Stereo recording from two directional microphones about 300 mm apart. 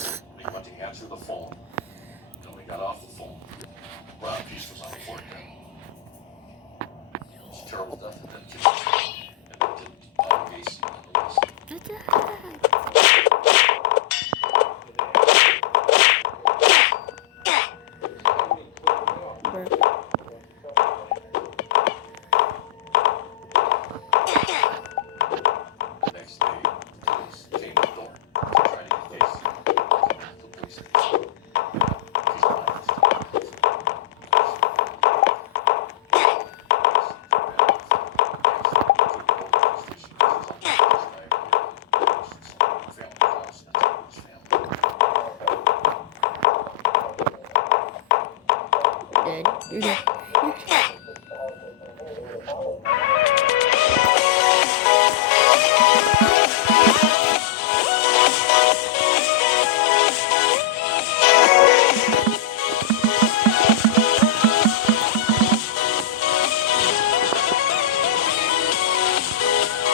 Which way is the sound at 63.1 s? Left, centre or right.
Left.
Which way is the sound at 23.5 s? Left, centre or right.
Left.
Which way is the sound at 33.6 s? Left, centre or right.
Left.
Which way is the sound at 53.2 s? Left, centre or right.
Left.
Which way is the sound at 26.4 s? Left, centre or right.
Left.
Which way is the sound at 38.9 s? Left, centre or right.
Left.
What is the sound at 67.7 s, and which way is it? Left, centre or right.
Music, left.